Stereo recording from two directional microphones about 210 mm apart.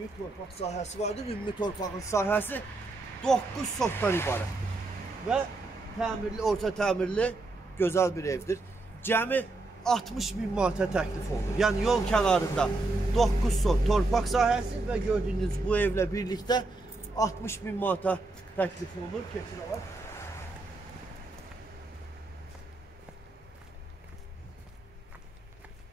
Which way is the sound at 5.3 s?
5° right (ahead or behind).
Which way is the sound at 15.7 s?
10° left (ahead or behind).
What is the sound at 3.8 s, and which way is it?
Speech, 10° left (ahead or behind).